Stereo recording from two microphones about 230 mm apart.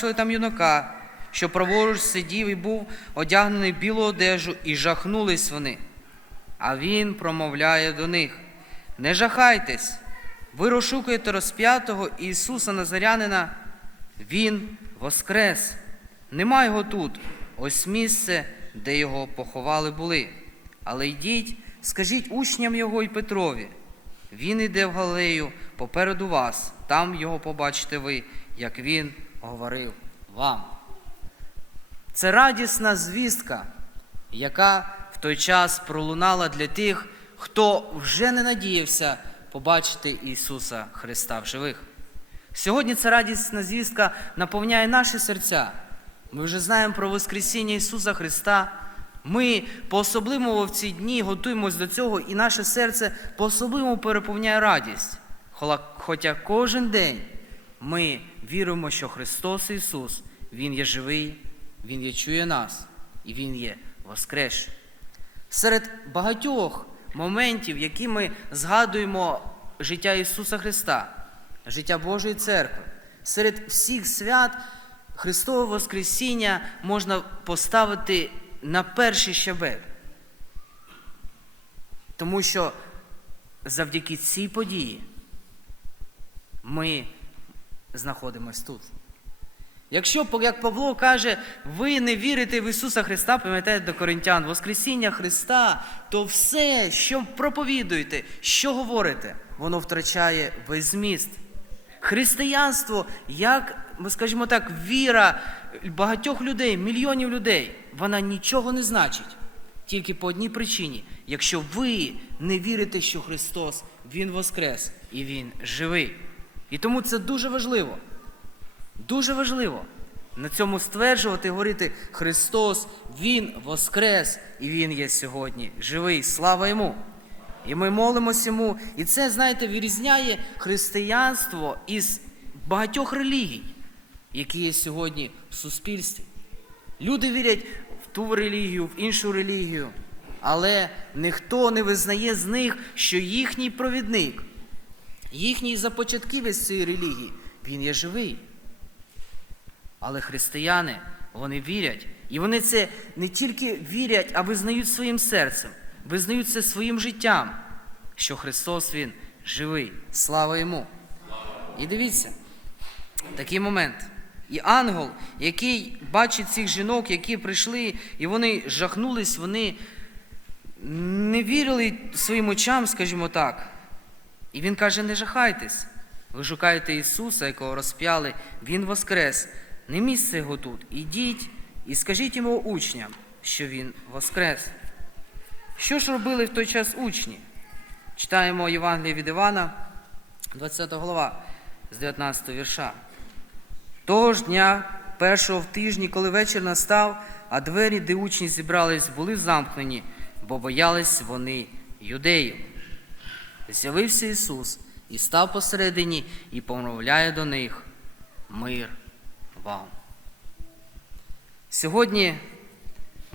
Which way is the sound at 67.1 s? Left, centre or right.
Centre.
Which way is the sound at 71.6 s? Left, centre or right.
Centre.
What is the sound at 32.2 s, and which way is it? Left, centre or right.
A man's voice, centre.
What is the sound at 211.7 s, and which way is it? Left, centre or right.
A man's voice, centre.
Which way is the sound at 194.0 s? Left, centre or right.
Centre.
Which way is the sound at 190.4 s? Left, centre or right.
Right.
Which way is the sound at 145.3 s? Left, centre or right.
Right.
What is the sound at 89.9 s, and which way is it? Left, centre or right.
A woman's voice, right.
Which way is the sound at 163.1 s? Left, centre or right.
Centre.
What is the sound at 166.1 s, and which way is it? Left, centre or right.
A man's voice, centre.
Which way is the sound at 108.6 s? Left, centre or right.
Right.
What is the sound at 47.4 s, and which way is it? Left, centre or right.
A man's voice, centre.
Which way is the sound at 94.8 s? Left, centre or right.
Centre.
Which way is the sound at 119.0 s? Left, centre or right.
Centre.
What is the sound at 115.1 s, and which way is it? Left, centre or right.
Speech, centre.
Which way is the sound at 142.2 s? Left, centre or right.
Centre.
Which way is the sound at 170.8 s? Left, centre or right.
Centre.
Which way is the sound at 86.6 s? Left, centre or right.
Centre.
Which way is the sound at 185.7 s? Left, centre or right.
Centre.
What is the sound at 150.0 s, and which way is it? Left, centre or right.
A man's voice, centre.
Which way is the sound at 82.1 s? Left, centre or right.
Centre.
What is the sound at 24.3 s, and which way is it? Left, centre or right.
A man's voice, centre.